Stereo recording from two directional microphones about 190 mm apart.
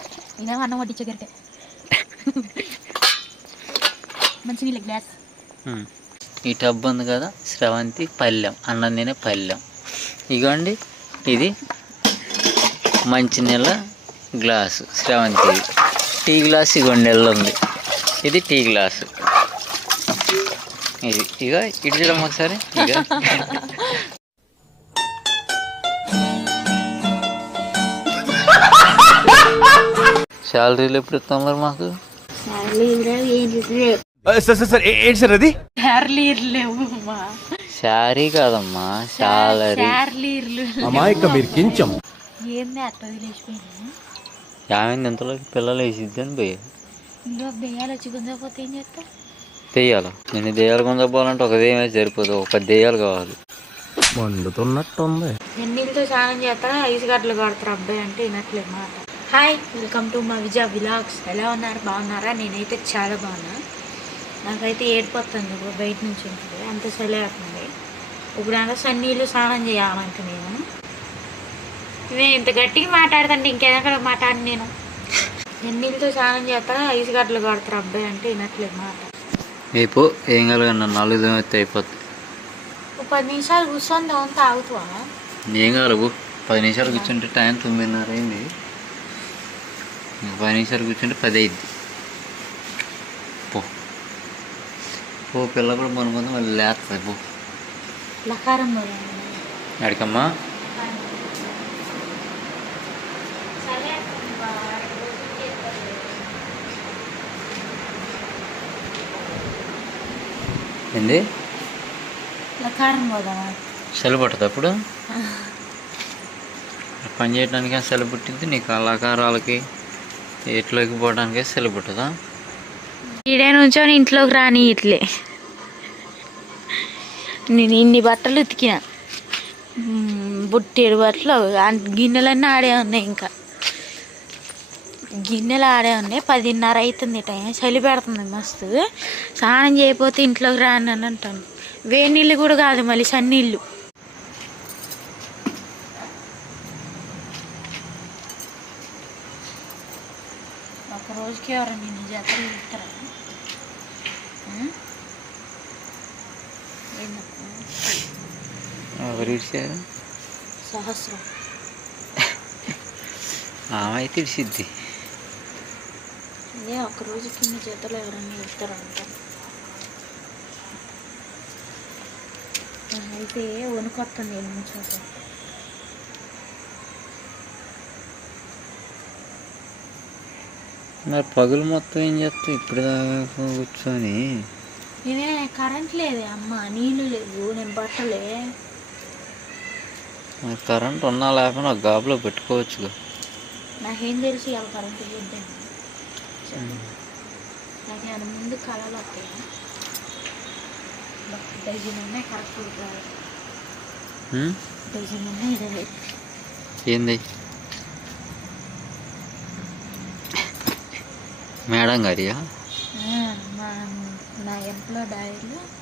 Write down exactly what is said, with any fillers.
ഇതാണ് അണ്ണ പൊട്ടിച്ച കരട്ടെ మంచి నీళ్ళ గ్లాస్. ఈ టబ్ ఉంది కదా స్రవంతి పళ్ళెం, అన్నం తినే పళ్ళెం. ఇగోండి ఇది మంచినీళ్ళ గ్లాసు స్రవంతి. టీ గ్లాస్ ఇగోండి నెల ఉంది, ఇది టీ గ్లాసు. ఇది ఇక ఇటు చూడము ఒకసారి. ఇక శాలరీలు ఎప్పుడు ఇస్తాం మరి మాకు? శారీ కాదమ్మా శాలరీ. ఏమైంది ఎంతలో పిల్లలు వేసిద్దని పోయి దెయ్యాలి. నేను దెయ్యాలు కొందపోవాలంటే ఒక దెయ్యమే సరిపోదు, ఒక దెయ్యాలు కావాలి. మండుతున్నట్టుంది. ఎన్నింటితో స్నానం చేస్తారా ఐదు గంటలు కడతారు అబ్బాయి అంటే వినట్లేదు మాట. హాయ్, వెల్కమ్ టు మా విజయ విలాగ్స్. ఎలా ఉన్నారు? బాగున్నారా? నేనైతే చాలా బాగున్నా. నాకైతే ఏడిపోతుంది ఇప్పుడు బయట నుంచి ఉంటుంది, అంత చలి అవుతుంది. ఇప్పుడు అంతా సన్నీళ్ళు స్నానం చేయాలంట. నేను నేను ఇంత గట్టిగా మాట్లాడుతుంటే ఇంకేదైనా మాట్లాడి నేను ఎన్నిళ్ళతో స్నానం చేస్తారా ఐదు గంటలు కడతారు అబ్బాయి అంటే వినట్లేదు మాట. అయిపో ఏం కలగన్నా నాలుగు అయితే అయిపోతుంది. ఒక పది నిమిషాలు కూర్చొని అంతా ఆగుతావా? ఏం కలగు పది నిమిషాలు కూర్చుంటే టైం తొమ్మిదిన్నర అయింది. పది నిమిషాలు కూర్చుంటే పది అయింది. పో పో పిల్ల కూడా మన మళ్ళీ లేస్తుంది. పో అడికమ్మా ఏంది సెలవు పట్టదు అప్పుడు పని చేయడానికి సెలవు పుట్టింది. నీ కళాకారాలకి ఎట్లోకి పోవడానికి సెలవు పుట్టదా? ఈడే నుంచొని ఇంట్లోకి రాని ఇట్లే. నేను ఇన్ని బట్టలు ఉతికిన, బుట్టేడు బట్టలు, గిన్నెలన్నీ ఆడే ఉన్నాయి. ఇంకా గిన్నెలు ఆడే ఉన్నాయి. పదిన్నర అవుతుంది టైం, చలి పెడుతుంది మస్తు. స్నానం చేయకపోతే ఇంట్లోకి రాని అని అంటాను. వేడి నీళ్ళు కూడా కాదు, మళ్ళీ సన్నీళ్ళు. ఒక రోజుకి ఎవరైనా నిన్ను జాతర ఇస్తారా? సహస్రం ఆమె అయితే ఇడిసిద్ది. అదే ఒక రోజుకి నీ జతలు ఎవరన్నా ఇస్తారంట. అయితే వణుకొస్తుంది నుంచి. మరి పగులు మొత్తం ఏం చేస్తావు ఇప్పుడు దాకా కూర్చొని? నేనే కరెంట్ లేదే అమ్మ, నీళ్ళు లేవు, నేను బట్టలే. మరి కరెంట్ ఉన్నా లేకపోయినా ఒక గాబులో పెట్టుకోవచ్చుగా. నాకేం తెలిసి అలా కరెంట్ చూద్దాం. నాకు ఆయన ముందు కళలు వస్తాయి. డజన్ ఉన్నాయి కరెక్ట్ డజన్ ఉన్నాయి. ఏంది మేడం గారియా? మా నా ఇంట్లో డైరీలో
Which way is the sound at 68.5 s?
10° left (ahead or behind).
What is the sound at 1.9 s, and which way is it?
Dog, 10° left (ahead or behind).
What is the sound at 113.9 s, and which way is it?
Speech, centre (ahead or behind).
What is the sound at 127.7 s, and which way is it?
Speech, 25° left (ahead or behind).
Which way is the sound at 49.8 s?
10° left (ahead or behind).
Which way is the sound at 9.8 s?
5° left (ahead or behind).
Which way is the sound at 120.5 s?
5° left (ahead or behind).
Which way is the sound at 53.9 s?
Centre (ahead or behind).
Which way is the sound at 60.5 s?
10° left (ahead or behind).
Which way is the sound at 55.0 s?
Centre (ahead or behind).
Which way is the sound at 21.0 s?
5° left (ahead or behind).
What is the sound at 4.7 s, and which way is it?
Speech, 5° left (ahead or behind).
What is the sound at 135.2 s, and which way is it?
A woman's voice, centre (ahead or behind).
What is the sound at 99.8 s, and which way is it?
Speech, 5° left (ahead or behind).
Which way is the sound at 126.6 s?
Centre (ahead or behind).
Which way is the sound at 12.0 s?
35° right (ahead or behind).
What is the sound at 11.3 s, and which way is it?
Speech, 5° left (ahead or behind).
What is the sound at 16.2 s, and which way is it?
Speech, 15° left (ahead or behind).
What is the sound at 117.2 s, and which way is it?
Speech, 5° left (ahead or behind).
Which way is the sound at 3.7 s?
5° left (ahead or behind).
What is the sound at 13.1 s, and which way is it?
Speech, centre (ahead or behind).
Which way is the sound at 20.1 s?
10° left (ahead or behind).